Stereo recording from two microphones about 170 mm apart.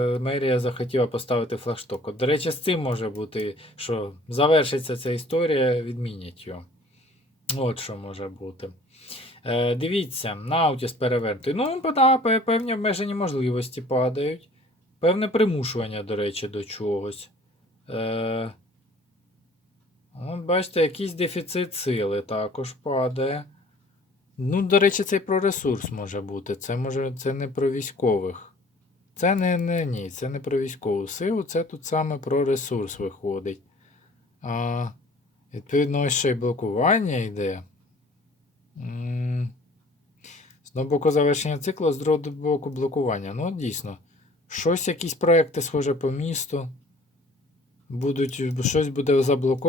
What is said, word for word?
мерія захотіла поставити флагшток. До речі, з цим може бути, що завершиться ця історія, відмінять його. От що може бути. Е, дивіться, Наутіс перевернутий. Ну, да, певні обмежені можливості падають. Певне примушування, до речі, до чогось. Е, от, бачите, якийсь дефіцит сили також падає. Ну, до речі, це і про ресурс може бути. Це, може, це не про військових. Це не, не, ні, це не про військову силу, це тут саме про ресурс виходить. А, відповідно, ось ще й блокування йде. М-м. З одного боку завершення циклу, з другого боку блокування. Ну, дійсно. Щось, якісь проекти, схоже, по місту. Будуть, щось буде заблоковано.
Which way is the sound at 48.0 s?
45° left (ahead or behind).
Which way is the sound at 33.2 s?
45° left (ahead or behind).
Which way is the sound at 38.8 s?
50° left (ahead or behind).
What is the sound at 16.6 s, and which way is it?
Speech, 35° left (ahead or behind).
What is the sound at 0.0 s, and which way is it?
Speech, 35° left (ahead or behind).